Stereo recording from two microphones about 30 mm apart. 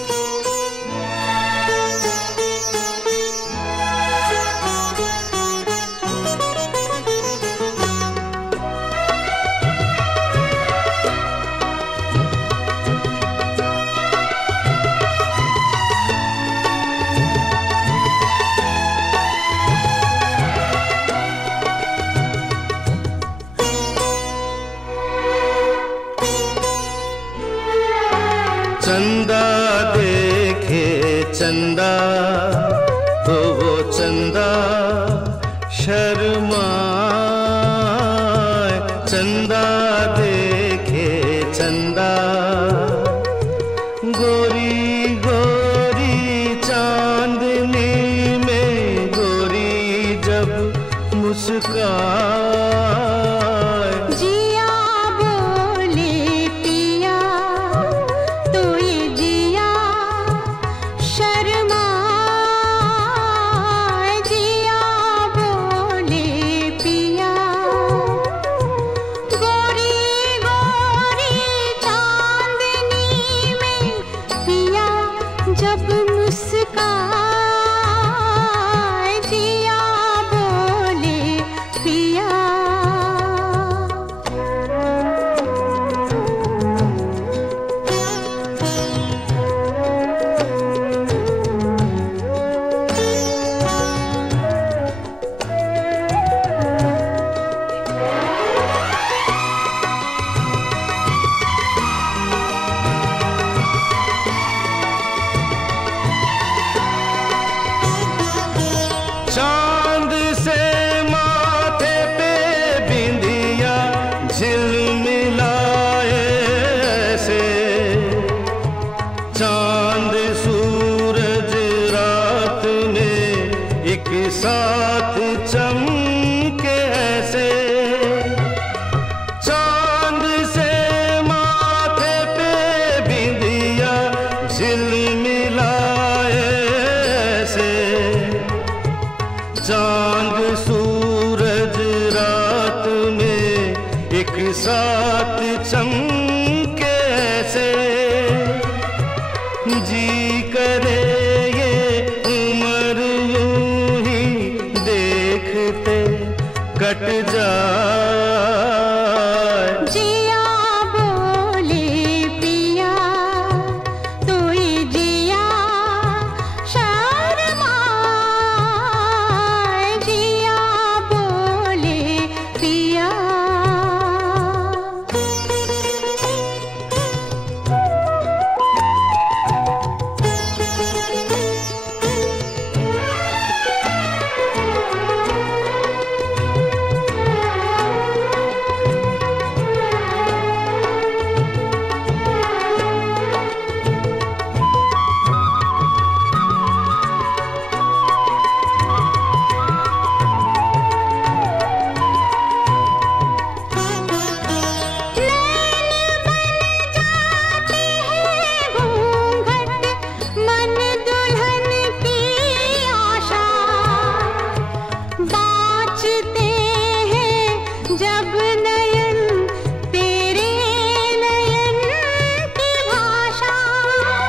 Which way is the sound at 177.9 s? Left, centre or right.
Centre.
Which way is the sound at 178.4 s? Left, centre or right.
Left.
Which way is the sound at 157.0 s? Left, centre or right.
Centre.